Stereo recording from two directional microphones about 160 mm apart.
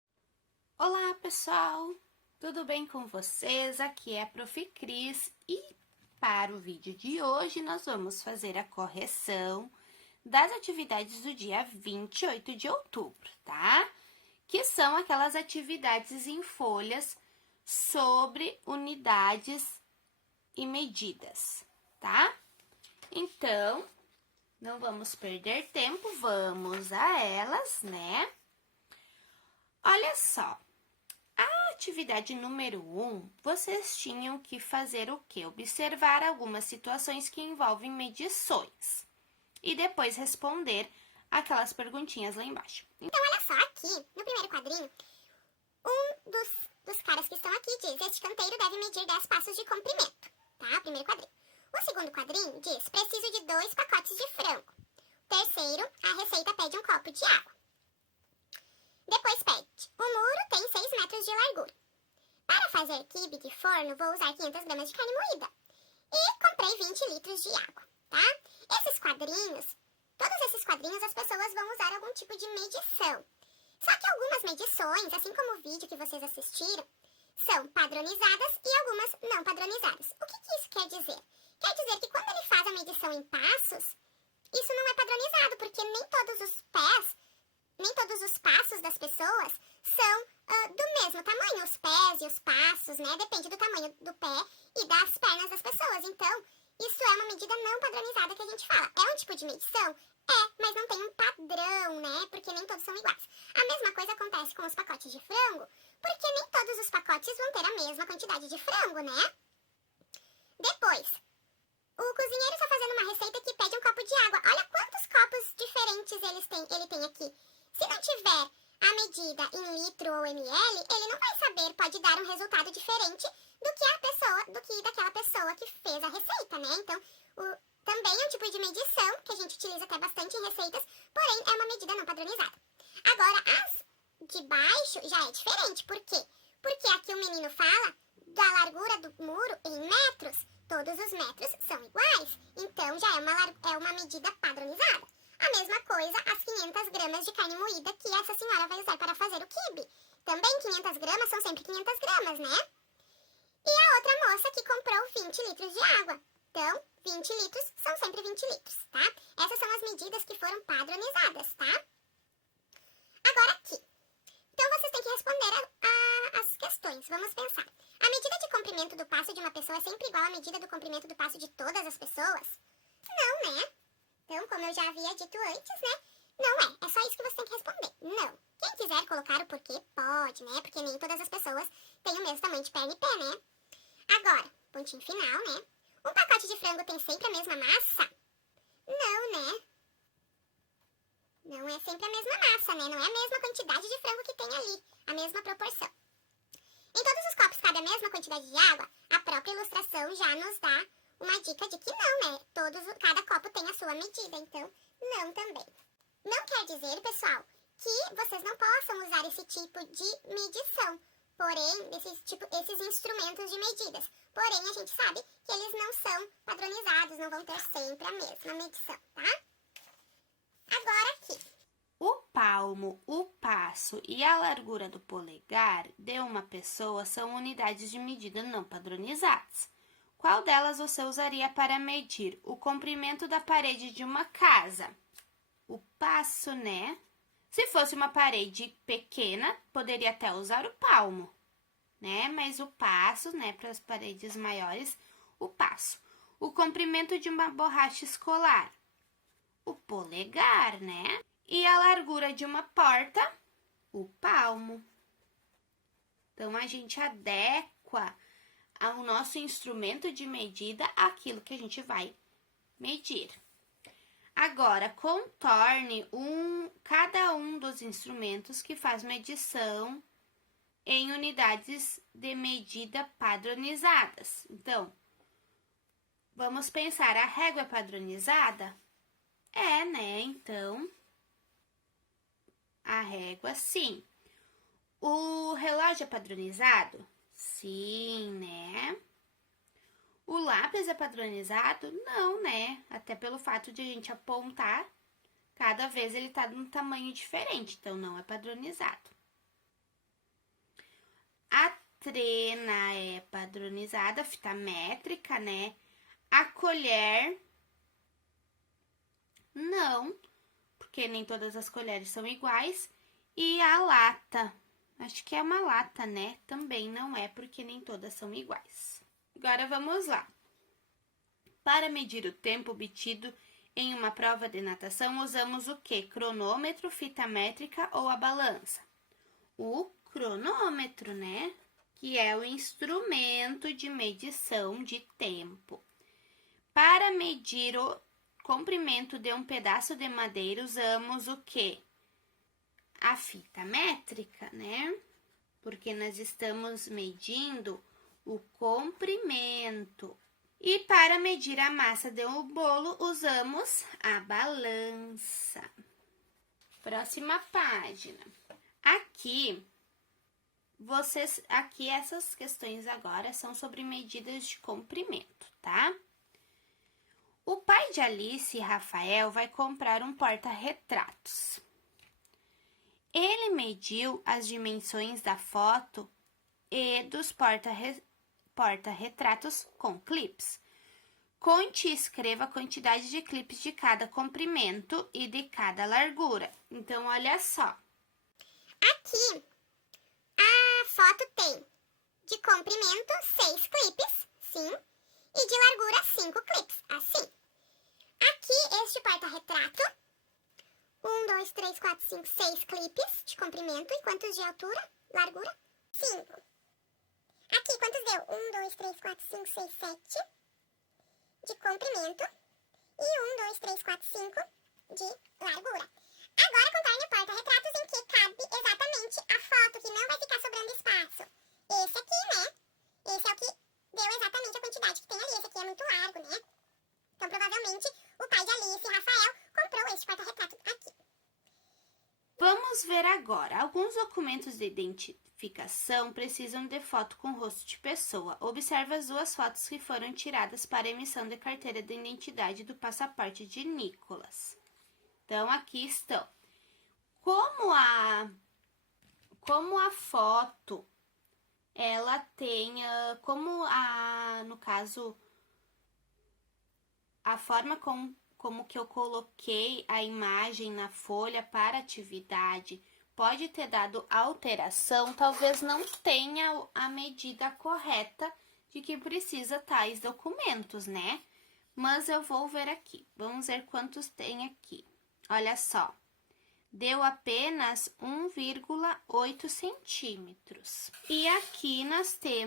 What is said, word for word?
Olá pessoal, tudo bem com vocês? Aqui é a Prof Cris e para o vídeo de hoje nós vamos fazer a correção das atividades do dia vinte e oito de outubro, tá? Que são aquelas atividades em folhas sobre unidades e medidas, tá? Então, não vamos perder tempo, vamos a elas, né? Olha só. A atividade número um, vocês tinham que fazer o quê? Observar algumas situações que envolvem medições e depois responder aquelas perguntinhas lá embaixo. Então, olha só, aqui no primeiro quadrinho, um dos, dos caras que estão aqui diz: este canteiro deve medir dez passos de comprimento, tá? Primeiro quadrinho. O segundo quadrinho diz: preciso de dois pacotes de frango. Terceiro, a receita pede um copo de água. Depois pede: o muro tem seis metros de largura. Para fazer quibe de forno, vou usar quinhentas gramas de carne moída. E comprei vinte litros de água, tá? Esses quadrinhos, todos esses quadrinhos, as pessoas vão usar algum tipo de medição. Só que algumas medições, assim como o vídeo que vocês assistiram, são padronizadas e algumas não padronizadas. O que, que isso quer dizer? Quer dizer que quando ele faz a medição em passos, isso não é padronizado, porque nem todos os pés... Nem todos os passos das pessoas são uh, do mesmo tamanho, os pés e os passos, né? Depende do tamanho do pé e das pernas das pessoas. Então, isso é uma medida não padronizada que a gente fala. É um tipo de medição? É, mas não tem um padrão, né? Porque nem todos são iguais. A mesma coisa acontece com os pacotes de frango, porque nem todos os pacotes vão ter a mesma quantidade de frango, né? Depois, o cozinheiro está fazendo uma receita que pede um copo de água. Olha quantos copos diferentes eles têm, ele tem aqui. Se não tiver a medida em litro ou ml, ele não vai saber, pode dar um resultado diferente do que a pessoa, do que daquela pessoa que fez a receita, né? Então, o, também é um tipo de medição que a gente utiliza até bastante em receitas, porém é uma medida não padronizada. Agora, as de baixo já é diferente. Por quê? Porque aqui o menino fala da largura do muro em metros. Todos os metros são iguais, então já é uma, é uma medida padronizada. A mesma coisa, as quinhentas gramas de carne moída que essa senhora vai usar para fazer o quibe. Também quinhentas gramas são sempre quinhentas gramas, né? E a outra moça que comprou vinte litros de água. Então, vinte litros são sempre vinte litros, tá? Essas são as medidas que foram padronizadas, tá? Agora aqui. Então, vocês têm que responder a, a, as questões. Vamos pensar. A medida de comprimento do passo de uma pessoa é sempre igual à medida do comprimento do passo de todas as pessoas? Não, né? Então, como eu já havia dito antes, né? Não é. É só isso que você tem que responder. Não. Quem quiser colocar o porquê, pode, né? Porque nem todas as pessoas têm o mesmo tamanho de perna e pé, né? Agora, pontinho final, né? Um pacote de frango tem sempre a mesma massa? Não, né? Não é sempre a mesma massa, né? Não é a mesma quantidade de frango que tem ali. A mesma proporção. Em todos os copos cabe a mesma quantidade de água? A própria ilustração já nos dá uma dica de que não, né? Todos, cada copo tem a sua medida, então não também. Não quer dizer, pessoal, que vocês não possam usar esse tipo de medição, porém, esses, tipo, esses instrumentos de medidas. Porém, a gente sabe que eles não são padronizados, não vão ter sempre a mesma medição, tá? Agora aqui. O palmo, o passo e a largura do polegar de uma pessoa são unidades de medida não padronizadas. Qual delas você usaria para medir o comprimento da parede de uma casa? O passo, né? Se fosse uma parede pequena, poderia até usar o palmo, né? Mas o passo, né, para as paredes maiores, o passo. O comprimento de uma borracha escolar? O polegar, né? E a largura de uma porta? O palmo. Então, a gente adequa ao nosso instrumento de medida aquilo que a gente vai medir. Agora, contorne um, cada um dos instrumentos que faz medição em unidades de medida padronizadas. Então, vamos pensar, a régua é padronizada? É, né? Então, a régua, sim. O relógio é padronizado? Sim, né? O lápis é padronizado? Não, né? Até pelo fato de a gente apontar, cada vez ele tá de um tamanho diferente, então não é padronizado. A trena é padronizada, fita métrica, né? A colher, não, porque nem todas as colheres são iguais. E a lata, acho que é uma lata, né? Também não é, porque nem todas são iguais. Agora, vamos lá. Para medir o tempo obtido em uma prova de natação, usamos o quê? Cronômetro, fita métrica ou a balança? O cronômetro, né? Que é o instrumento de medição de tempo. Para medir o comprimento de um pedaço de madeira, usamos o quê? A fita métrica, né? Porque nós estamos medindo o comprimento. E para medir a massa de um bolo, usamos a balança. Próxima página. Aqui, vocês, aqui essas questões agora são sobre medidas de comprimento, tá? O pai de Alice e Rafael vai comprar um porta-retratos. Ele mediu as dimensões da foto e dos porta-retratos com clipes. Conte e escreva a quantidade de clipes de cada comprimento e de cada largura. Então, olha só. Aqui, a foto tem de comprimento seis clipes, sim, e de largura cinco clipes, assim. Aqui, este porta-retrato, um, dois, três, quatro, cinco, seis clipes de comprimento. E quantos de altura? Largura? cinco. Aqui, quantos deu? um, dois, três, quatro, cinco, seis, sete de comprimento. E um, dois, três, quatro, cinco de largura. Agora, contorne o porta-retratos em que cabe exatamente a foto, que não vai ficar sobrando espaço. Esse aqui, né? Esse é o que deu exatamente a quantidade que tem ali. Esse aqui é muito largo, né? Então, provavelmente, o pai de Alice e Rafael comprou este porta-retrato aqui. Vamos ver agora. Alguns documentos de identificação precisam de foto com rosto de pessoa. Observe as duas fotos que foram tiradas para emissão de carteira de identidade do passaporte de Nicolas. Então, aqui estão. Como a, como a foto, ela tem, como a, no caso, a forma com, como que eu coloquei a imagem na folha para atividade pode ter dado alteração, talvez não tenha a medida correta de que precisa tais documentos, né? Mas eu vou ver aqui. Vamos ver quantos tem aqui. Olha só. Deu apenas um vírgula oito centímetros. E aqui nós temos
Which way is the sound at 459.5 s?
40° left (ahead or behind).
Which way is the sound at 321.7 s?
45° left (ahead or behind).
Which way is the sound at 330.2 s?
70° left (ahead or behind).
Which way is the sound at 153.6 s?
25° left (ahead or behind).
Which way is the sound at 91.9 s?
30° left (ahead or behind).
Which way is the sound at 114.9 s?
25° left (ahead or behind).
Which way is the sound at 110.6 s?
30° left (ahead or behind).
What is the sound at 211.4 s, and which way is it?
A child's voice, 30° left (ahead or behind).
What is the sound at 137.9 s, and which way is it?
A child's voice, 25° left (ahead or behind).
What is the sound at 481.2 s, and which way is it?
Speech, 45° left (ahead or behind).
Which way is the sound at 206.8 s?
25° left (ahead or behind).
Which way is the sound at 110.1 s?
30° left (ahead or behind).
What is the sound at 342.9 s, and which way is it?
Speech, 50° left (ahead or behind).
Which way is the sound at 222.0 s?
45° left (ahead or behind).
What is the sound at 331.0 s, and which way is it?
Speech, 55° left (ahead or behind).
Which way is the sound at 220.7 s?
25° left (ahead or behind).